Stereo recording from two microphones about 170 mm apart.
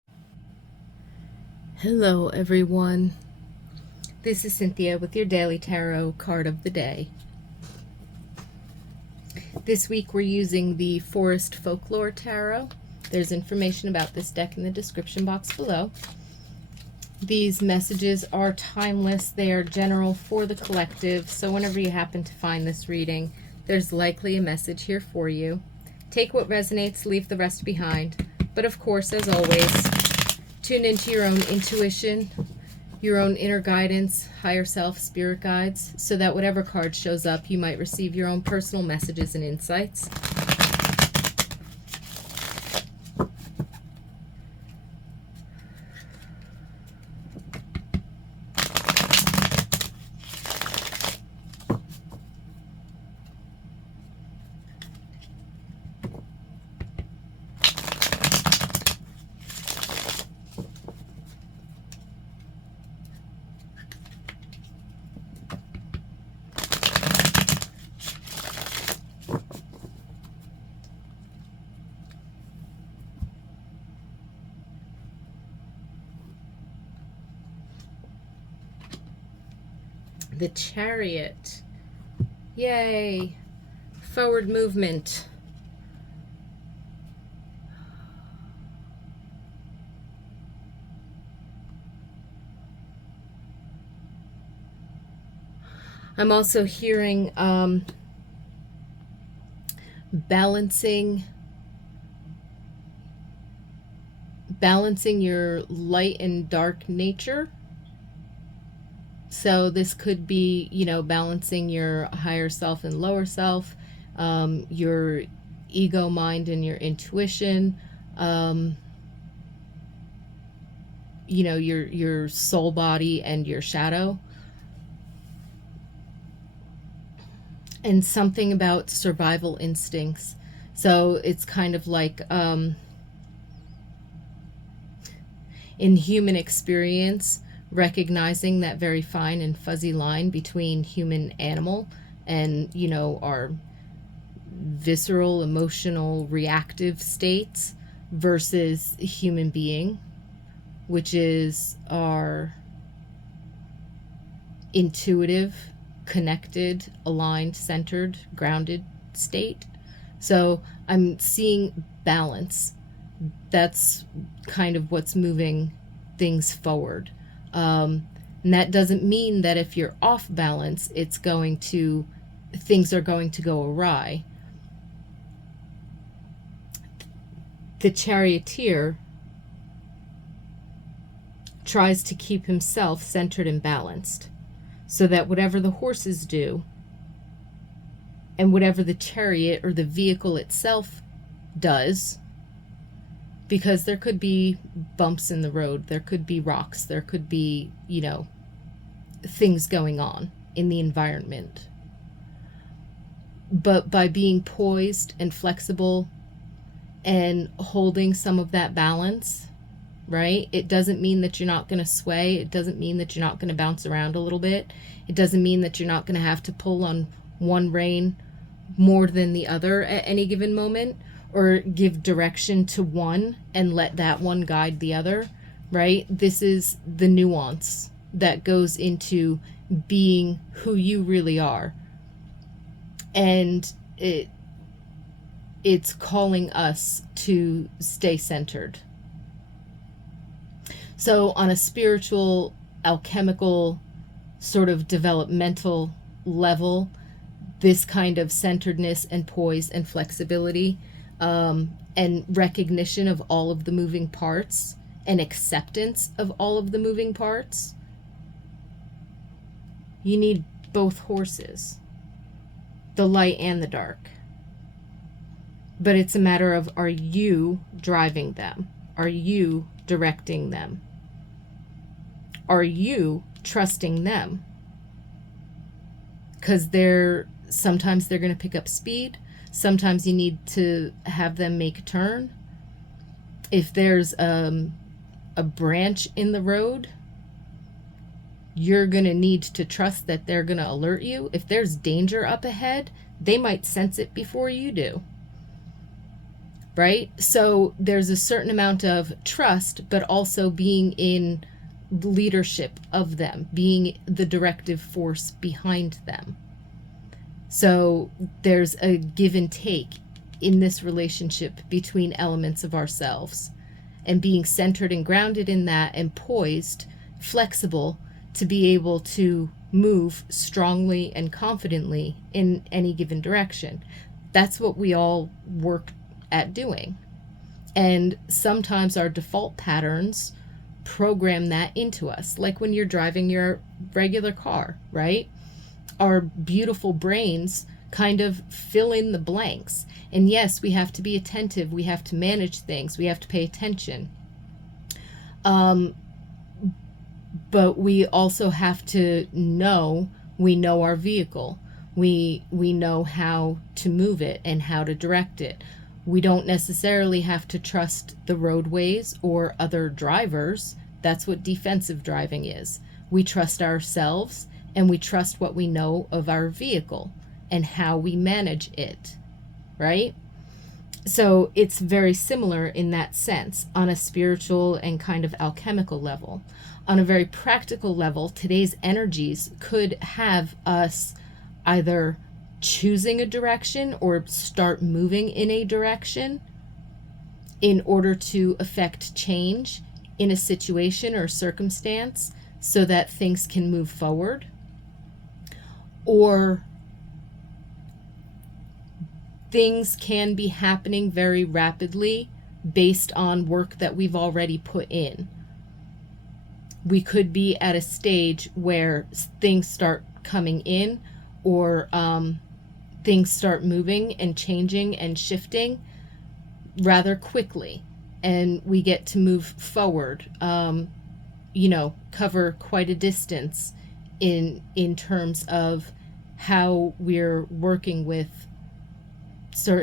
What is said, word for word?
Hello everyone, this is Cynthia with your Daily Tarot card of the day. This week we're using the Forest Folklore Tarot. There's information about this deck in the description box below. These messages are timeless, they are general for the collective, so whenever you happen to find this reading, there's likely a message here for you. Take what resonates, leave the rest behind. But of course, as always, tune into your own intuition, your own inner guidance, higher self, spirit guides, so that whatever card shows up, you might receive your own personal messages and insights. The Chariot. Yay! Forward movement. I'm also hearing um, balancing balancing your light and dark nature. So this could be, you know, balancing your higher self and lower self, um, your ego mind and your intuition, um, you know, your, your soul body and your shadow. And something about survival instincts. So it's kind of like, um, in human experience, recognizing that very fine and fuzzy line between human animal and, you know, our visceral, emotional, reactive states versus human being, which is our intuitive, connected, aligned, centered, grounded state. So I'm seeing balance. That's kind of what's moving things forward. Um, and that doesn't mean that if you're off balance, it's going to, things are going to go awry. The charioteer tries to keep himself centered and balanced so that whatever the horses do and whatever the chariot or the vehicle itself does, because there could be bumps in the road, there could be rocks, there could be, you know, things going on in the environment. But by being poised and flexible and holding some of that balance, right? It doesn't mean that you're not going to sway. It doesn't mean that you're not going to bounce around a little bit. It doesn't mean that you're not going to have to pull on one rein more than the other at any given moment, or give direction to one and let that one guide the other, right? This is the nuance that goes into being who you really are. And it it's calling us to stay centered. So on a spiritual, alchemical, sort of developmental level, this kind of centeredness and poise and flexibility um, and recognition of all of the moving parts and acceptance of all of the moving parts, you need both horses, the light and the dark. But it's a matter of, are you driving them? Are you directing them? Are you trusting them? Because they're sometimes they're going to pick up speed. Sometimes you need to have them make a turn. If there's um, a branch in the road, you're going to need to trust that they're going to alert you. If there's danger up ahead, they might sense it before you do. Right? So there's a certain amount of trust, but also being in leadership of them, being the directive force behind them. So there's a give and take in this relationship between elements of ourselves, and being centered and grounded in that, and poised, flexible, to be able to move strongly and confidently in any given direction. That's what we all work at doing. And sometimes our default patterns program that into us, like when you're driving your regular car, right? Our beautiful brains kind of fill in the blanks. And yes, we have to be attentive. We have to manage things. We have to pay attention. Um, but we also have to know, we know our vehicle. We, we know how to move it and how to direct it. We don't necessarily have to trust the roadways or other drivers. That's what defensive driving is. We trust ourselves, and we trust what we know of our vehicle and how we manage it, right? So it's very similar in that sense on a spiritual and kind of alchemical level. On a very practical level, today's energies could have us either choosing a direction or start moving in a direction in order to affect change in a situation or circumstance so that things can move forward, or things can be happening very rapidly based on work that we've already put in. We could be at a stage where things start coming in, or um, things start moving and changing and shifting rather quickly, and we get to move forward, um, you know, cover quite a distance in in terms of how we're working with certain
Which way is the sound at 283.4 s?
50° left (ahead or behind).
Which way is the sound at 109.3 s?
50° left (ahead or behind).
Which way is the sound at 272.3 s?
45° left (ahead or behind).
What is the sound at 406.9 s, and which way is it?
Speech, 50° left (ahead or behind).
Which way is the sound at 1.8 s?
90° left.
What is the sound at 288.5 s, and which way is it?
Speech, 50° left (ahead or behind).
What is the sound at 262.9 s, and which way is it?
Speech, 50° left (ahead or behind).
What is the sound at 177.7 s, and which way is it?
Speech, 45° left (ahead or behind).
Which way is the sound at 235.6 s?
45° left (ahead or behind).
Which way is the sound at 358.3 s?
50° left (ahead or behind).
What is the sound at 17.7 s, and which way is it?
Speech, 50° left (ahead or behind).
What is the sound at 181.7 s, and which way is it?
Speech, 45° left (ahead or behind).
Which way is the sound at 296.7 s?
55° left (ahead or behind).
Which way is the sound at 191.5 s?
55° left (ahead or behind).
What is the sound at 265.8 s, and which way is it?
Speech, 50° left (ahead or behind).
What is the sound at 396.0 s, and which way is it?
Speech, 45° left (ahead or behind).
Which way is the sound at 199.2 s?
50° left (ahead or behind).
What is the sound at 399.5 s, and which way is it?
Speech, 45° left (ahead or behind).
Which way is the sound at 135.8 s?
50° left (ahead or behind).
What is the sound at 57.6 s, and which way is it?
Shuffling cards, 10° left (ahead or behind).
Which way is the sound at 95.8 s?
90° left.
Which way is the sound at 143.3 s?
50° left (ahead or behind).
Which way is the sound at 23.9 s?
65° left (ahead or behind).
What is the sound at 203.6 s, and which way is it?
Speech, 50° left (ahead or behind).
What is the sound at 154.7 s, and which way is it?
Speech, 50° left (ahead or behind).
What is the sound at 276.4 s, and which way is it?
Speech, 50° left (ahead or behind).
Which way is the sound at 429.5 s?
50° left (ahead or behind).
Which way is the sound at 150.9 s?
50° left (ahead or behind).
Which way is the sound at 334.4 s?
50° left (ahead or behind).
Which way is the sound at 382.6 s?
45° left (ahead or behind).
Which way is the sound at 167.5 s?
50° left (ahead or behind).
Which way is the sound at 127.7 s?
45° left (ahead or behind).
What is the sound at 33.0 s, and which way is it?
Speech, 60° left (ahead or behind).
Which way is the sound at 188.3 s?
45° left (ahead or behind).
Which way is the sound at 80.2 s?
65° left (ahead or behind).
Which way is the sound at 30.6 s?
65° left (ahead or behind).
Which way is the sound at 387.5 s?
50° left (ahead or behind).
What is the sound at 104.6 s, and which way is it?
Speech, 50° left (ahead or behind).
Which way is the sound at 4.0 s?
65° left (ahead or behind).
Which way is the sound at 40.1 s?
10° left (ahead or behind).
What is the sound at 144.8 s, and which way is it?
Speech, 55° left (ahead or behind).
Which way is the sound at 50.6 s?
5° left (ahead or behind).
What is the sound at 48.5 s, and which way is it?
Shuffling cards, 10° left (ahead or behind).